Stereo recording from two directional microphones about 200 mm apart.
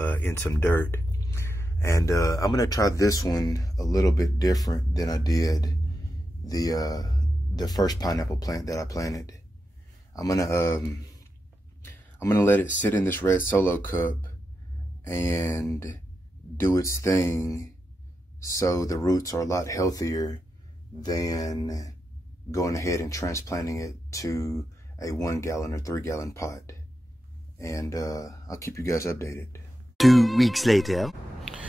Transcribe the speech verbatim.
uh, in some dirt. And uh, I'm gonna try this one a little bit different than I did the uh, the first pineapple plant that I planted. I'm gonna um, I'm gonna let it sit in this red solo cup and do its thing, so the roots are a lot healthier than going ahead and transplanting it to a one gallon or three gallon pot. And uh, I'll keep you guys updated. Two weeks later.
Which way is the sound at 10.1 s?
15° left (ahead or behind).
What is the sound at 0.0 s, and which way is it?
Speech, 10° left (ahead or behind).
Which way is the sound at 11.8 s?
10° left (ahead or behind).